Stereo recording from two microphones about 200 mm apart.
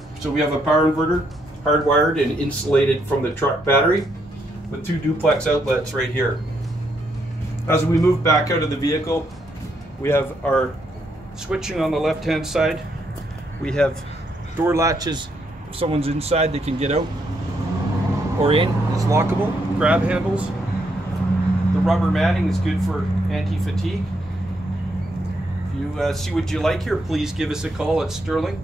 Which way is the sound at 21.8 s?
Centre (ahead or behind).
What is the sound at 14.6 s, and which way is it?
Speech, 15° right (ahead or behind).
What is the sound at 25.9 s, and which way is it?
Speech, centre (ahead or behind).